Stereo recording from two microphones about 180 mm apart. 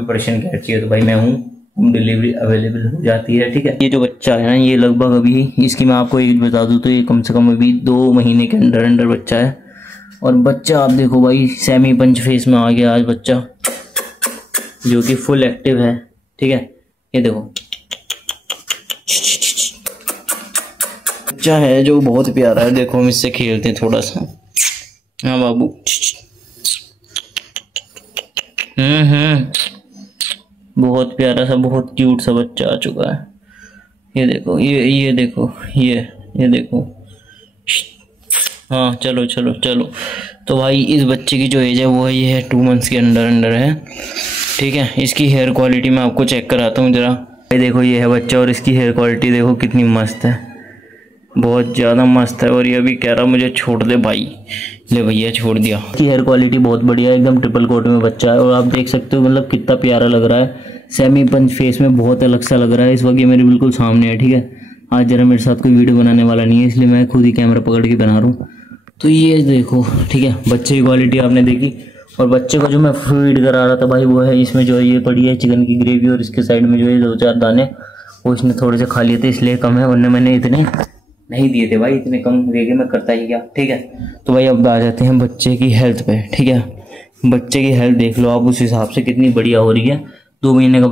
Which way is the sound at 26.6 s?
5° right (ahead or behind).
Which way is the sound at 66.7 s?
50° left (ahead or behind).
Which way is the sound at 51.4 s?
5° left (ahead or behind).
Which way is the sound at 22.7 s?
Centre (ahead or behind).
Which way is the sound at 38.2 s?
10° right (ahead or behind).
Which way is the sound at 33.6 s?
Centre (ahead or behind).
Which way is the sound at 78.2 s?
Centre (ahead or behind).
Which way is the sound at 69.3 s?
30° left (ahead or behind).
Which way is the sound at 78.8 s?
10° left (ahead or behind).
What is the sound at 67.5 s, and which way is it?
Speech, 70° left (ahead or behind).